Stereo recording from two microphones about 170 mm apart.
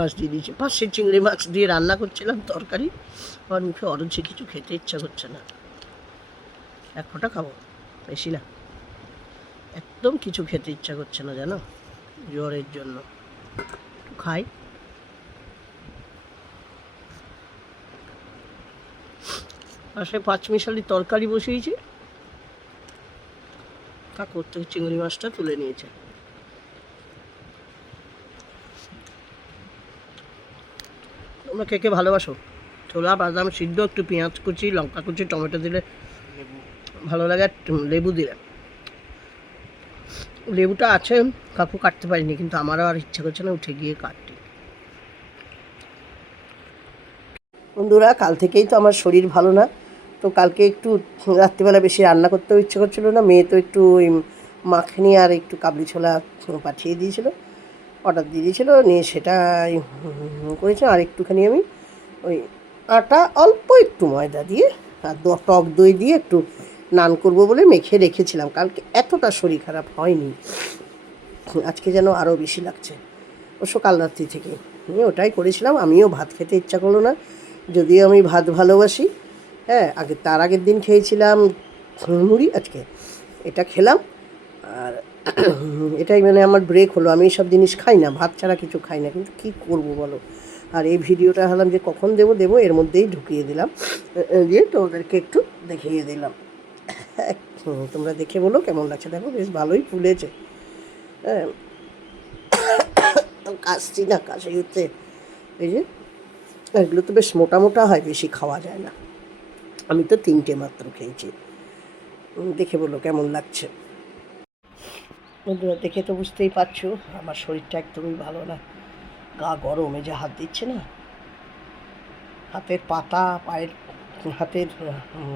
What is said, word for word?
মাছ দিয়ে দিয়েছি, পাশে চিংড়ি মাছ দিয়ে রান্না করছিলাম তরকারি, আমার মুখে অরুচি কিছু খেতে ইচ্ছা করছে না, এক ফোঁটা খাবো, বেশি না, একদম কিছু খেতে ইচ্ছা করছে না জানো, জ্বরের জন্য। খাই, পাশে পাঁচমিশালি তরকারি বসিয়েছি, কাকুর থেকে চিংড়ি মাছটা তুলে নিয়েছে। তোমরা কে কে ভালোবাসো ছোলা বাদাম সিদ্ধ, একটু পেঁয়াজ কুচি লঙ্কা কুচি টমেটো দিলে ভালো লাগে, লেবু দিলে, লেবুটা আছে কাকু কাটতে পারিনি, কিন্তু আমারও আর ইচ্ছা করছে না, উঠে গিয়ে কাটটি। বন্ধুরা কাল থেকেই তো আমার শরীর ভালো না, তো কালকে একটু রাত্রিবেলা বেশি রান্না করতেও ইচ্ছে করছিল না, মেয়ে তো একটু ওই মাখনি আর একটু কাবলি ছোলা পাঠিয়ে দিয়েছিল, অর্ডার দিয়ে দিয়েছিল, নিয়ে সেটাই করেছি। আর একটুখানি আমি ওই আটা অল্প একটু ময়দা দিয়ে আর টক দই দিয়ে একটু নান করবো বলে মেখে রেখেছিলাম, কালকে এতটা শরীর খারাপ হয়নি, আজকে যেন আরও বেশি লাগছে, অবশ্য কাল রাত্রি থেকে ওটাই করেছিলাম। আমিও ভাত খেতে ইচ্ছা করলো না, যদিও আমি ভাত ভালোবাসি, হ্যাঁ আগে তার আগের দিন খেয়েছিলাম মুড়ি, আজকে এটা খেলাম, আর এটাই মানে আমার ব্রেক হলো। আমি এইসব জিনিস খাই না, ভাত ছাড়া কিছু খাই না, কিন্তু কী করবো বলো। আর এই ভিডিওটা হলাম যে কখন দেবো দেবো এর মধ্যেই ঢুকিয়ে দিলাম, দিয়ে তোমাদেরকে একটু দেখিয়ে দিলাম, তোমরা দেখে বলো কেমন লাগছে। দেখো বেশ ভালোই ফুলেছে, হ্যাঁ কাশছি না, কাশি হচ্ছে, এই যে এগুলো তো বেশ মোটা মোটা হয়, বেশি খাওয়া যায় না, আমি তো তিনটে মাত্র খেয়েছি, দেখে বলো কেমন লাগছে। বন্ধুরা দেখে তো বুঝতেই পারছো আমার শরীরটা একদমই ভালো না, গা গরম, এই যে হাত দিচ্ছে না, হাতের পাতা, পায়ের হাতের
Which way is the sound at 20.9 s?
5° right (ahead or behind).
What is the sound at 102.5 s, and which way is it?
Cough, 20° right (ahead or behind).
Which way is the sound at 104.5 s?
20° right (ahead or behind).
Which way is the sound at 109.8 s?
10° right (ahead or behind).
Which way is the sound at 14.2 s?
5° right (ahead or behind).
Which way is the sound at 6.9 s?
5° right (ahead or behind).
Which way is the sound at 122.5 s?
Centre (ahead or behind).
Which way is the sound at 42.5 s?
Centre (ahead or behind).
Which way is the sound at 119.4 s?
Centre (ahead or behind).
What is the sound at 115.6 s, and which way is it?
Speech, centre (ahead or behind).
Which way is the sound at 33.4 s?
15° right (ahead or behind).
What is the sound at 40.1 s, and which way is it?
Speech, 25° right (ahead or behind).